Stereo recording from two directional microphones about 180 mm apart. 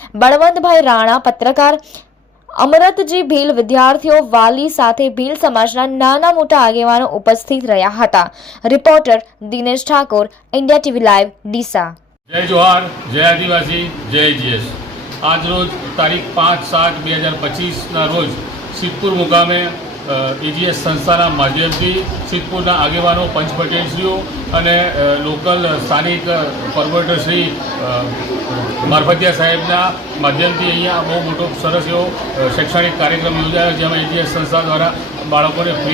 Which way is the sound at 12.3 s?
25° right (ahead or behind).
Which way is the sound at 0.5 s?
10° left (ahead or behind).